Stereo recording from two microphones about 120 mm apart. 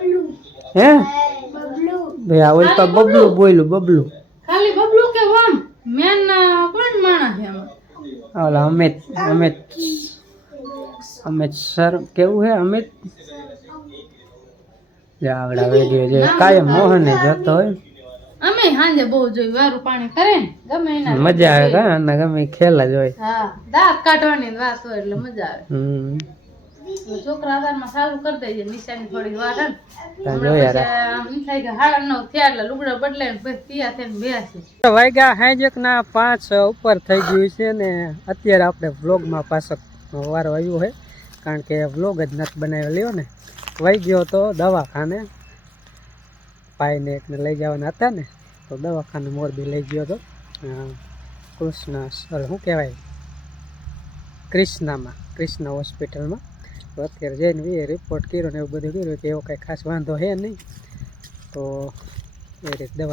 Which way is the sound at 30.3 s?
25° right (ahead or behind).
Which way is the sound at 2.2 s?
25° right (ahead or behind).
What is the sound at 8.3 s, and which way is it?
Speech, 15° right (ahead or behind).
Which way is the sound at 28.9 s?
Centre (ahead or behind).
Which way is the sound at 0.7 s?
20° right (ahead or behind).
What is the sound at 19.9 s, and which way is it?
Speech, 90° right.